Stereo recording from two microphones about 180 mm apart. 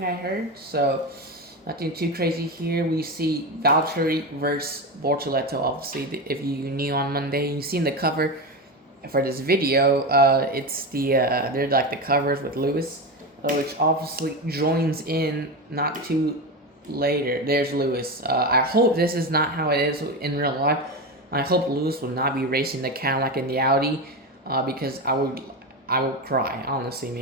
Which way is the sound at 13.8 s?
60° right (ahead or behind).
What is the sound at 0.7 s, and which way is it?
Speech, 60° right (ahead or behind).